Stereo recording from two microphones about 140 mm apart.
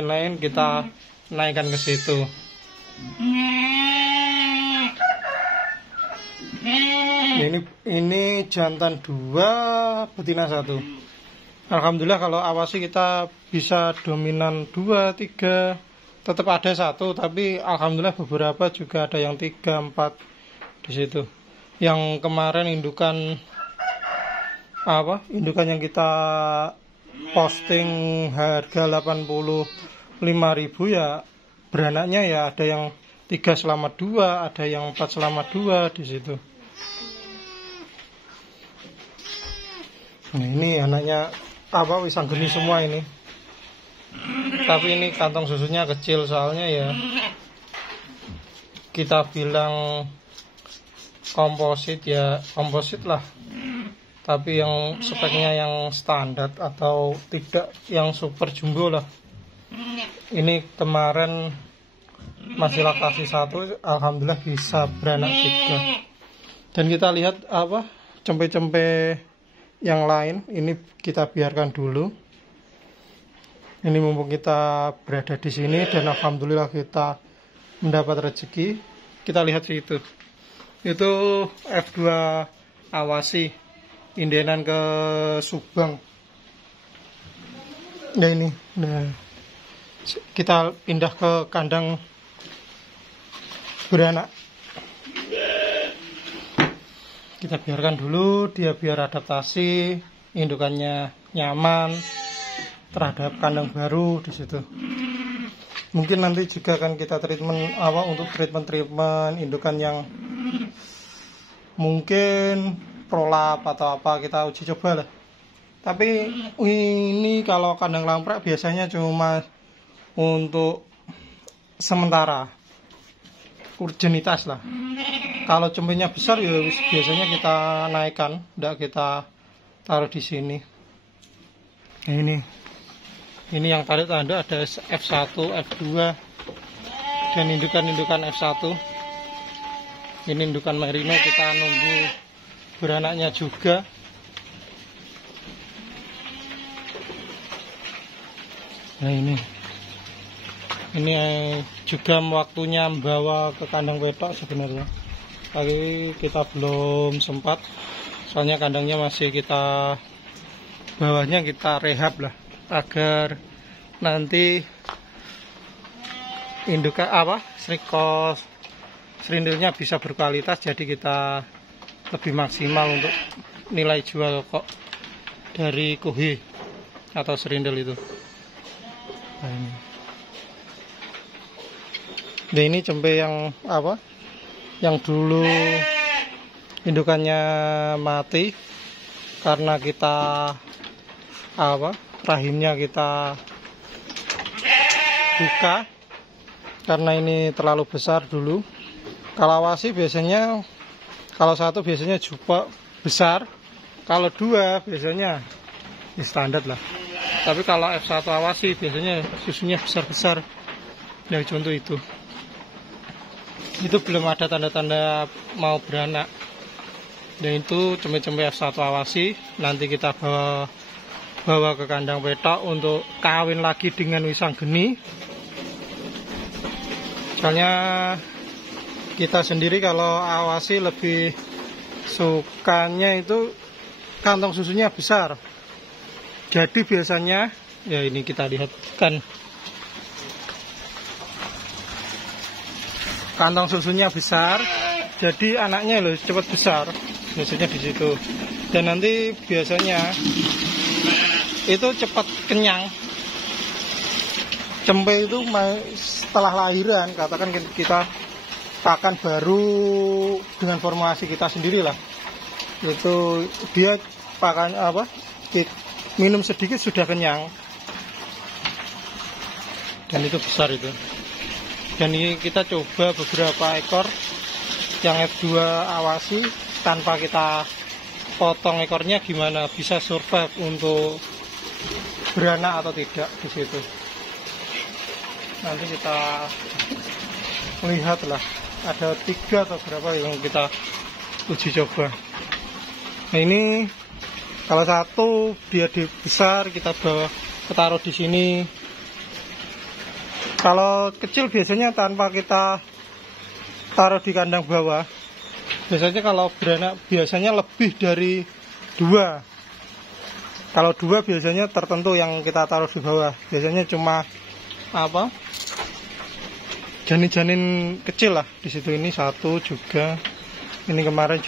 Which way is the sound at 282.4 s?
20° left (ahead or behind).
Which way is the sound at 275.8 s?
5° left (ahead or behind).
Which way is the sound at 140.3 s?
30° left (ahead or behind).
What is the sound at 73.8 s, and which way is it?
Speech, 5° left (ahead or behind).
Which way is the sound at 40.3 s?
20° left (ahead or behind).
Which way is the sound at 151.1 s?
45° left (ahead or behind).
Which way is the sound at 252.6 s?
10° left (ahead or behind).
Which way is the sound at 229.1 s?
30° left (ahead or behind).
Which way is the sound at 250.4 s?
30° left (ahead or behind).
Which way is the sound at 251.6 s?
5° left (ahead or behind).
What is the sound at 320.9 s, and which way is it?
Speech, 15° left (ahead or behind).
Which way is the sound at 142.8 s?
25° left (ahead or behind).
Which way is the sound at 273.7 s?
20° left (ahead or behind).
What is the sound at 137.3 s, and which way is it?
Speech, 35° left (ahead or behind).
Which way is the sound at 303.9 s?
20° left (ahead or behind).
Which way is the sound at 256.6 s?
25° left (ahead or behind).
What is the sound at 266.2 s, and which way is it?
Speech, 20° left (ahead or behind).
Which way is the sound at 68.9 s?
10° left (ahead or behind).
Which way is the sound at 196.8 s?
35° left (ahead or behind).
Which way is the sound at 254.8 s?
15° left (ahead or behind).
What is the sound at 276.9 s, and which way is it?
Speech, 15° left (ahead or behind).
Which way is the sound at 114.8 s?
20° left (ahead or behind).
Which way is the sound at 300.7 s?
15° left (ahead or behind).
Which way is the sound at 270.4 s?
10° left (ahead or behind).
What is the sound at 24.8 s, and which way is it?
Speech, 10° left (ahead or behind).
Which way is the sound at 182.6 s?
10° left (ahead or behind).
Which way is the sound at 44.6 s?
10° left (ahead or behind).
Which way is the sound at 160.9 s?
35° left (ahead or behind).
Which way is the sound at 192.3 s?
15° left (ahead or behind).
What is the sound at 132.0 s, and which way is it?
Speech, 15° left (ahead or behind).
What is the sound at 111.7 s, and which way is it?
Speech, 25° left (ahead or behind).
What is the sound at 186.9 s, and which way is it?
Speech, 20° left (ahead or behind).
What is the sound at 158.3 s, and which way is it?
Speech, 40° left (ahead or behind).